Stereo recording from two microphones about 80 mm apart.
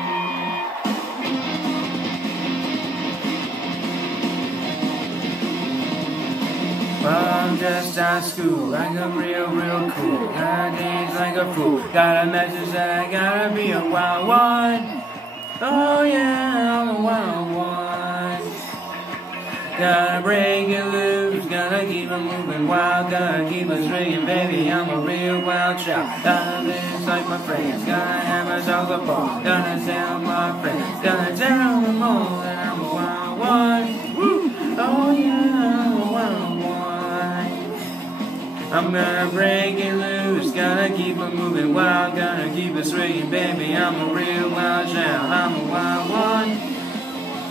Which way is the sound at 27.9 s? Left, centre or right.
Centre.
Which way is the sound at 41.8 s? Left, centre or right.
Centre.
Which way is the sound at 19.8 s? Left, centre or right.
Centre.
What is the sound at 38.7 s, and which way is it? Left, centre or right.
Music, centre.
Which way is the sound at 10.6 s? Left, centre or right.
Centre.